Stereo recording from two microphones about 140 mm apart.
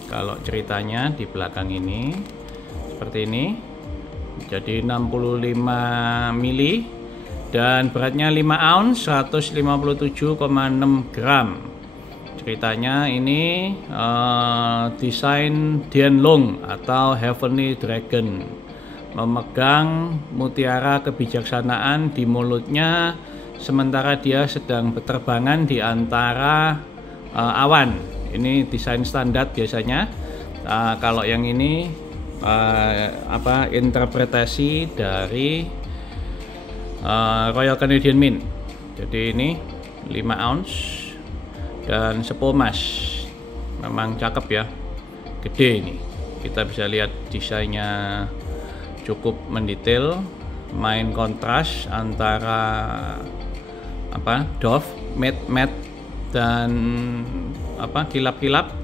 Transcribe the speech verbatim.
Kalau ceritanya di belakang ini seperti ini, jadi enam puluh lima mili dan beratnya lima ounce, seratus lima puluh tujuh koma enam gram. Ceritanya ini uh, desain Dianlong atau Heavenly Dragon, memegang mutiara kebijaksanaan di mulutnya, sementara dia sedang berterbangan di antara uh, awan. Ini desain standar biasanya. Uh, kalau yang ini uh, apa interpretasi dari uh, Royal Canadian Mint. Jadi ini lima ounce dan sepo emas. Memang cakep ya, gede ini. Kita bisa lihat desainnya cukup mendetail, main kontras antara apa Dove, matte matte dan apa kilap-kilap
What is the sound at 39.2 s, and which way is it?
A man's voice, 5° left (ahead or behind).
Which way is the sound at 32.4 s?
45° left (ahead or behind).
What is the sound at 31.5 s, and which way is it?
Speech, 30° left (ahead or behind).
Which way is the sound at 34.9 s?
10° left (ahead or behind).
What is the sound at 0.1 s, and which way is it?
Speech, 10° left (ahead or behind).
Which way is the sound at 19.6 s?
10° left (ahead or behind).